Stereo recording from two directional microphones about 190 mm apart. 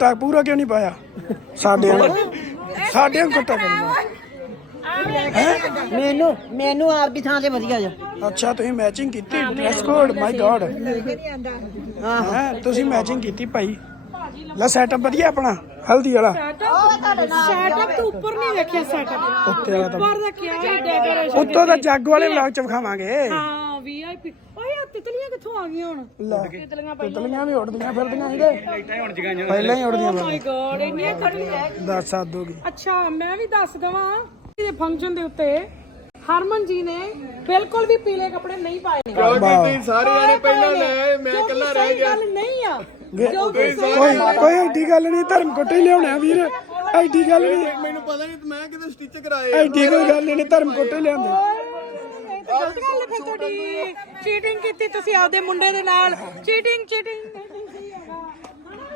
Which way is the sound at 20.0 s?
40° right (ahead or behind).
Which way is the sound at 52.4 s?
55° right (ahead or behind).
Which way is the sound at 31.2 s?
25° left (ahead or behind).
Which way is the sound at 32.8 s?
55° right (ahead or behind).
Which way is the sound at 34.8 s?
25° right (ahead or behind).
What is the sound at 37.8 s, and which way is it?
Speech, 20° left (ahead or behind).